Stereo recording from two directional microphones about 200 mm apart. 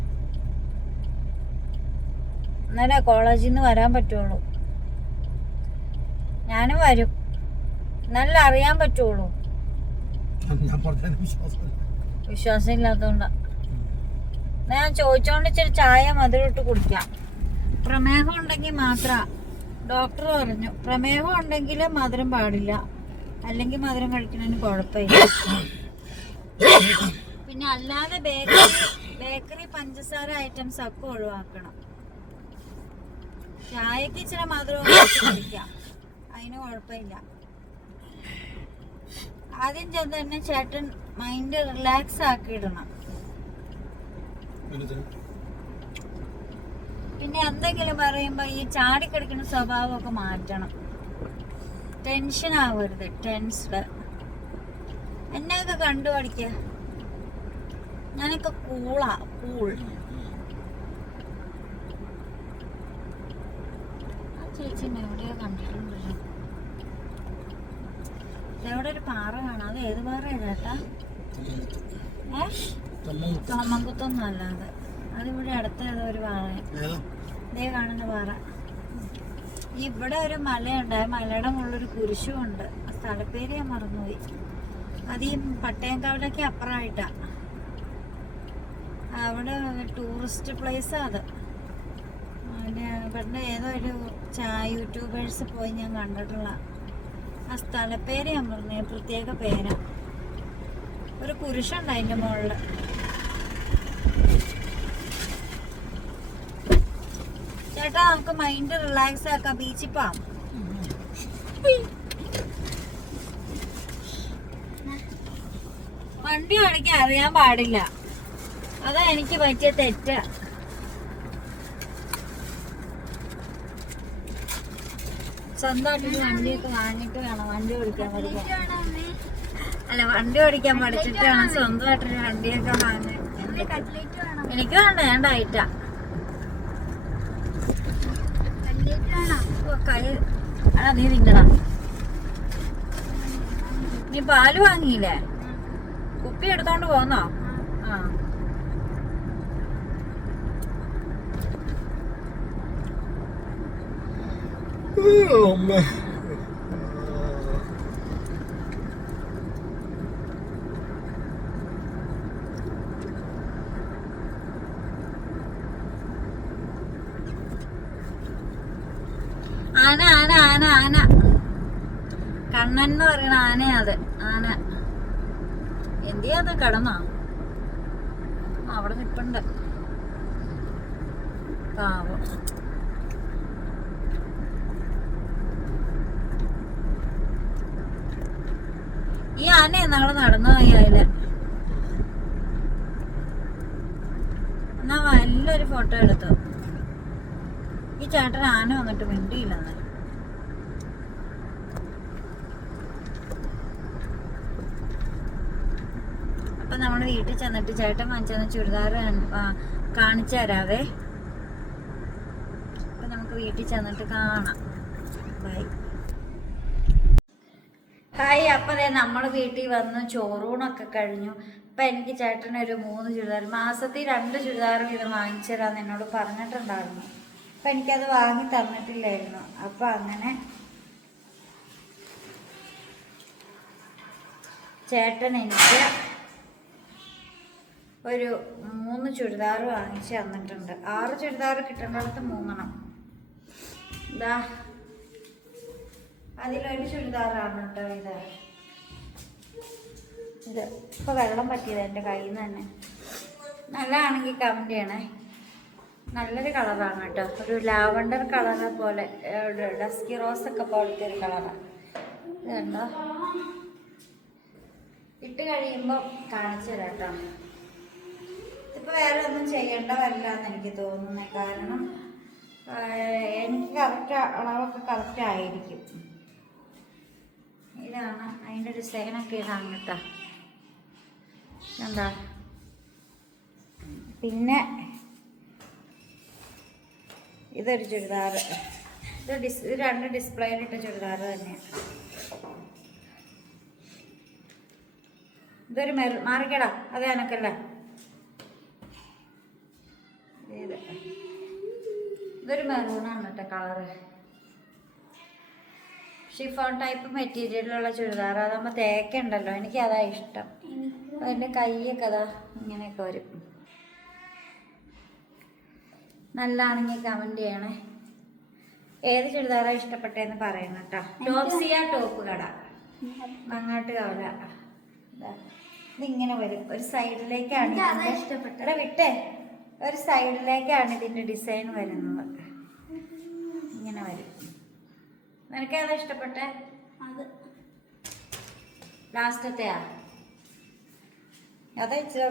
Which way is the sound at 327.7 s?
15° left (ahead or behind).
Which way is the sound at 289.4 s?
Centre (ahead or behind).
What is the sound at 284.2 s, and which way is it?
Speech, 10° right (ahead or behind).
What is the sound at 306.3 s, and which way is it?
A woman's voice, 5° right (ahead or behind).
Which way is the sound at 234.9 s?
20° right (ahead or behind).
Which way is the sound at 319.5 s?
15° right (ahead or behind).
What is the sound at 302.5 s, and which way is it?
A woman's voice, centre (ahead or behind).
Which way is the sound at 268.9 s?
20° right (ahead or behind).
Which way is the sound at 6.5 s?
Centre (ahead or behind).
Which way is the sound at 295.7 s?
5° right (ahead or behind).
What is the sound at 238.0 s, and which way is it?
A woman's voice, centre (ahead or behind).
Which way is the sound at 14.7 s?
Centre (ahead or behind).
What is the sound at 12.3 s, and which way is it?
Speech, centre (ahead or behind).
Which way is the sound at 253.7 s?
5° right (ahead or behind).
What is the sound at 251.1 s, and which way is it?
A woman's voice, 10° left (ahead or behind).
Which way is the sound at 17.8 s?
15° right (ahead or behind).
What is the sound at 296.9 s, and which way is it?
A woman's voice, 5° right (ahead or behind).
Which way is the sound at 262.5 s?
15° right (ahead or behind).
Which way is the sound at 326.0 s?
15° right (ahead or behind).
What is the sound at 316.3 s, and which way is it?
A woman's voice, 15° right (ahead or behind).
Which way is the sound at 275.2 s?
5° right (ahead or behind).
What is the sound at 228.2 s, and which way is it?
A woman's voice, 15° right (ahead or behind).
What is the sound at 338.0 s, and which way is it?
Typewriter, 25° right (ahead or behind).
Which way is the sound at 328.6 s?
15° right (ahead or behind).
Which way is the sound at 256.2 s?
10° right (ahead or behind).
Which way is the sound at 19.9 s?
15° right (ahead or behind).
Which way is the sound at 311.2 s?
20° right (ahead or behind).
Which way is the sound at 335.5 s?
10° right (ahead or behind).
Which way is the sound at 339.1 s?
5° right (ahead or behind).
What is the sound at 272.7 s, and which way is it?
A woman's voice, 5° right (ahead or behind).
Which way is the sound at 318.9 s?
20° right (ahead or behind).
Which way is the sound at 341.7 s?
25° right (ahead or behind).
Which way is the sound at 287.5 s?
15° right (ahead or behind).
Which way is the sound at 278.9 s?
Centre (ahead or behind).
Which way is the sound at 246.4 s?
Centre (ahead or behind).